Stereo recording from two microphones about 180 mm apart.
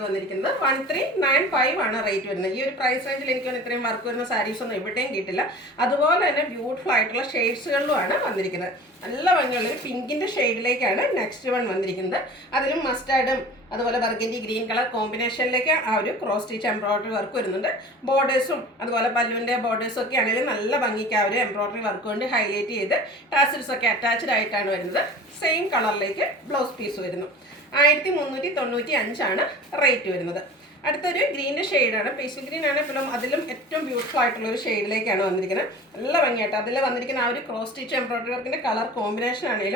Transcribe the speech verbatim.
വന്നിരിക്കുന്നത് one three nine five ആണ് rate വരുന്നത്. ഈ ഒരു പ്രൈസ് റേഞ്ചിൽ എനിക്ക് ഇത്രയും വർക്ക് വരുന്ന സാരീസ് ഒന്നും എവിടെയും കിട്ടില്ല. അതുപോലെ തന്നെ ബ്യൂട്ടിഫുൾ ആയിട്ടുള്ള ഷെയ്ഡ്സുകളിലുമാണ് വന്നിരിക്കുന്നത്. നല്ല ഭംഗിയുള്ള ഒരു പിങ്കിൻ്റെ ഷെയ്ഡിലേക്കാണ് നെക്സ്റ്റ് വൺ വന്നിരിക്കുന്നത്. അതിലും മസ്റ്റാർഡും അതുപോലെ ബർഗൻഡി ഗ്രീൻ കളർ കോമ്പിനേഷനിലേക്ക് ആ ഒരു ക്രോസ് സ്റ്റിച്ച് എംബ്രോയിഡറി വർക്ക് വരുന്നുണ്ട്. ബോർഡേഴ്സും അതുപോലെ പല്ലുവിൻ്റെ ബോർഡേഴ്സും ഒക്കെ ആണെങ്കിലും നല്ല ഭംഗിക്ക് ആ ഒരു എംബ്രോയിഡറി വർക്ക് കൊണ്ട് ഹൈലൈറ്റ് ചെയ്ത് ടാസിൽസ് ഒക്കെ അറ്റാച്ച്ഡ് ആയിട്ടാണ് വരുന്നത്. സെയിം കളറിലേക്ക് ബ്ലൗസ് പീസ് വരുന്നു. ആയിരത്തി മുന്നൂറ്റി തൊണ്ണൂറ്റി അഞ്ചാണ് റേറ്റ് വരുന്നത്. അടുത്തൊരു ഗ്രീൻ്റെ ഷെയ്ഡാണ്. പേസ്റ്റൽ ഗ്രീൻ ആണെങ്കിലും അതിലും ഏറ്റവും ബ്യൂട്ടിഫുൾ ആയിട്ടുള്ള ഒരു ഷെയ്ഡിലേക്കാണ് വന്നിരിക്കുന്നത്. നല്ല ഭംഗിയായിട്ട് അതിൽ വന്നിരിക്കുന്ന ആ ഒരു ക്രോസ് സ്റ്റിച്ച് എംബ്രോയിഡറി വർക്കിൻ്റെ കളർ കോമ്പിനേഷൻ ആണെങ്കിലും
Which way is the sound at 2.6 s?
65° left (ahead or behind).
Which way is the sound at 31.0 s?
25° left (ahead or behind).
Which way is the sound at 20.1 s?
25° left (ahead or behind).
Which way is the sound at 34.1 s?
25° left (ahead or behind).